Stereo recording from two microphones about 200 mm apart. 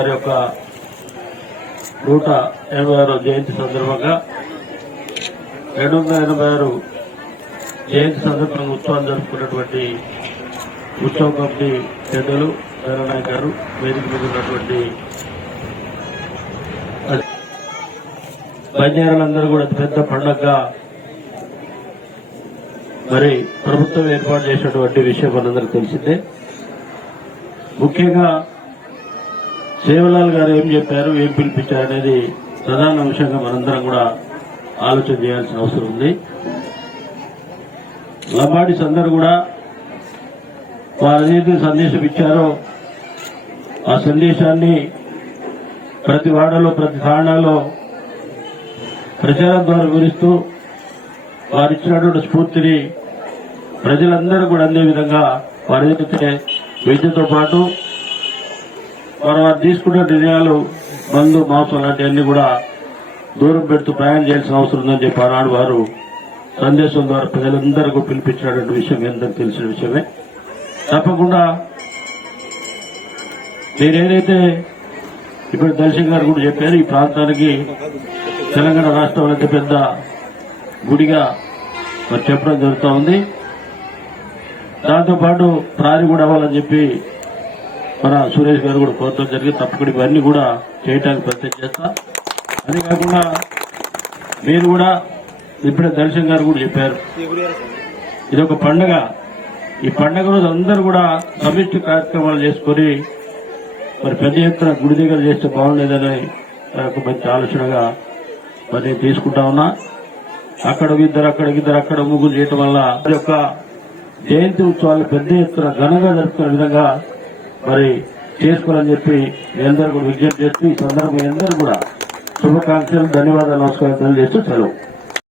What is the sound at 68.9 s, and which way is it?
A man's voice, 15° left (ahead or behind).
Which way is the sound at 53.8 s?
5° left (ahead or behind).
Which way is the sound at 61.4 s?
5° left (ahead or behind).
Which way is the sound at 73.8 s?
5° left (ahead or behind).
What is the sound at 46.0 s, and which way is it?
A man's voice, centre (ahead or behind).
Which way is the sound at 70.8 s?
5° left (ahead or behind).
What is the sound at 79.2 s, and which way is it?
A man's voice, 5° left (ahead or behind).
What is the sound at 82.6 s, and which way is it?
A man's voice, 5° left (ahead or behind).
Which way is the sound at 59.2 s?
5° left (ahead or behind).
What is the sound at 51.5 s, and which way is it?
A man's voice, 5° left (ahead or behind).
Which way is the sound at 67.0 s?
30° left (ahead or behind).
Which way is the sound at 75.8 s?
5° left (ahead or behind).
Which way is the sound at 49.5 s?
Centre (ahead or behind).